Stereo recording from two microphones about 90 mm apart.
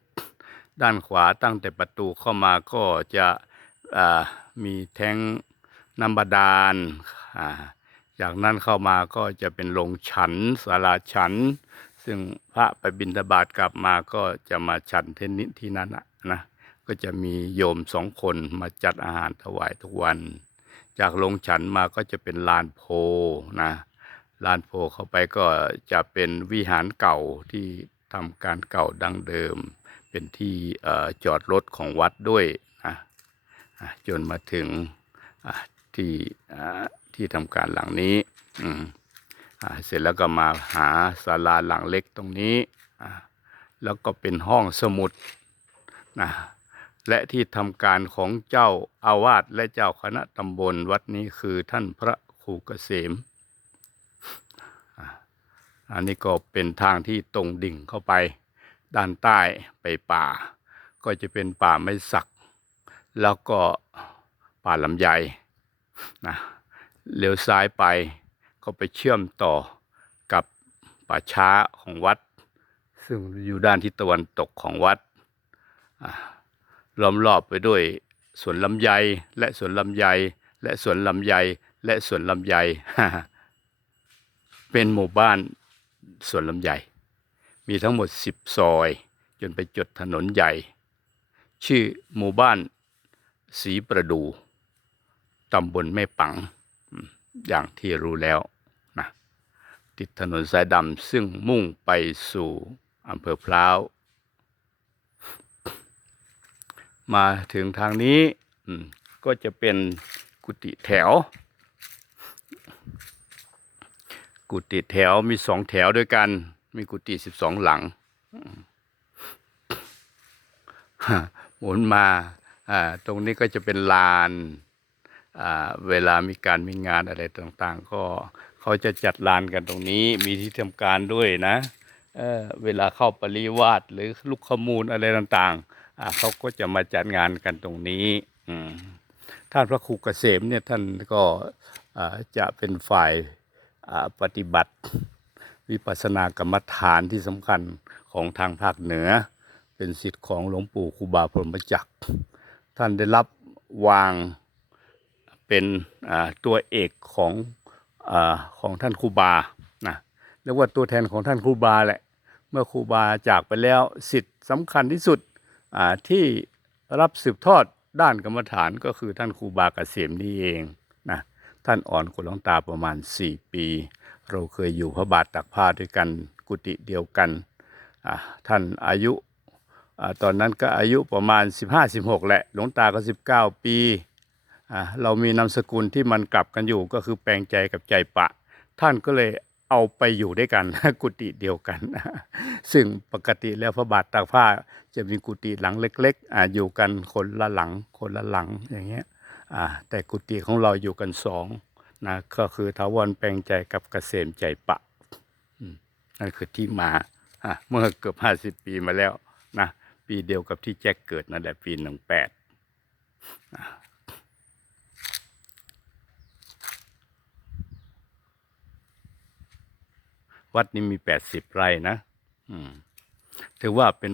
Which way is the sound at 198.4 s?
55° right (ahead or behind).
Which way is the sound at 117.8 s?
10° right (ahead or behind).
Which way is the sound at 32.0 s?
15° left (ahead or behind).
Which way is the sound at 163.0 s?
30° right (ahead or behind).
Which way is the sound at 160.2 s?
35° right (ahead or behind).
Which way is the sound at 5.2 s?
5° left (ahead or behind).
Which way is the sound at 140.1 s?
55° right (ahead or behind).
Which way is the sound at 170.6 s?
35° right (ahead or behind).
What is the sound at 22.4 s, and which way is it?
Speech, 15° left (ahead or behind).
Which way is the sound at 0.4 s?
20° left (ahead or behind).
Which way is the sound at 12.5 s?
20° left (ahead or behind).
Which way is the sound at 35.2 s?
10° left (ahead or behind).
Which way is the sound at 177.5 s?
30° right (ahead or behind).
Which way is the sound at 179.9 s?
30° right (ahead or behind).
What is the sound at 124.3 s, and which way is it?
Speech, 10° right (ahead or behind).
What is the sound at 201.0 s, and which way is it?
Speech, 15° right (ahead or behind).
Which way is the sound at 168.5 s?
5° right (ahead or behind).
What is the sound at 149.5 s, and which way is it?
Speech, 55° right (ahead or behind).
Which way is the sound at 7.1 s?
20° left (ahead or behind).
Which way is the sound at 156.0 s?
5° right (ahead or behind).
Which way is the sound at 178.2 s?
35° right (ahead or behind).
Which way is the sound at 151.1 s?
55° right (ahead or behind).